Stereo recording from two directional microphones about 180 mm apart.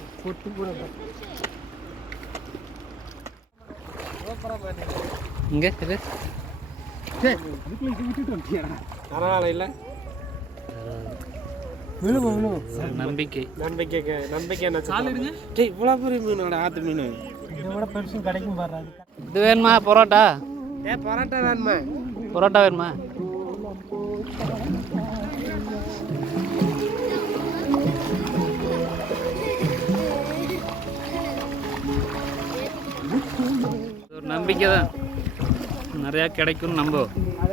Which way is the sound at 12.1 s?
10° right (ahead or behind).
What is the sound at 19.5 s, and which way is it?
Speech, 10° right (ahead or behind).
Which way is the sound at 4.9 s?
15° right (ahead or behind).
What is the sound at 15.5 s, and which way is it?
Speech, 30° right (ahead or behind).